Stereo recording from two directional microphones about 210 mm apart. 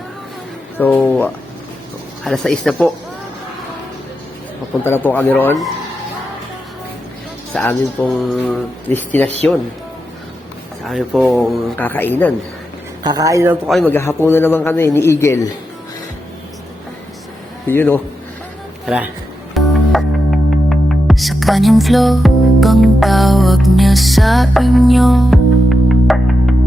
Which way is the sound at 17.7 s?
10° left (ahead or behind).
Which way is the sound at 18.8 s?
5° right (ahead or behind).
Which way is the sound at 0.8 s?
10° left (ahead or behind).